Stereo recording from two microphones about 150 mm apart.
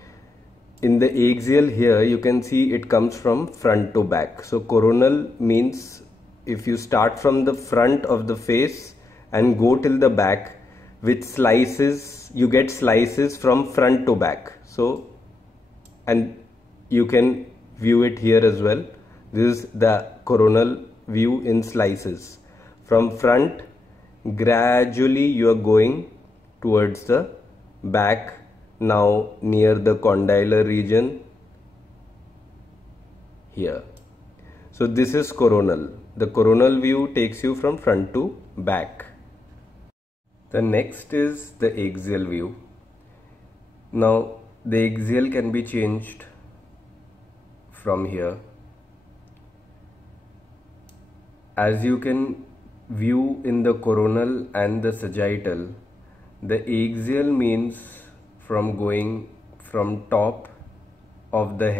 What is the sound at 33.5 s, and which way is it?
A man's voice, 15° left (ahead or behind).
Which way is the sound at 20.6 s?
20° left (ahead or behind).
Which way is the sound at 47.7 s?
10° left (ahead or behind).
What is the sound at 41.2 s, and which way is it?
Speech, 15° left (ahead or behind).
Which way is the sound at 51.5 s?
10° left (ahead or behind).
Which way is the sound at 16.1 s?
20° left (ahead or behind).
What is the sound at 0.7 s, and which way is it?
Speech, 20° left (ahead or behind).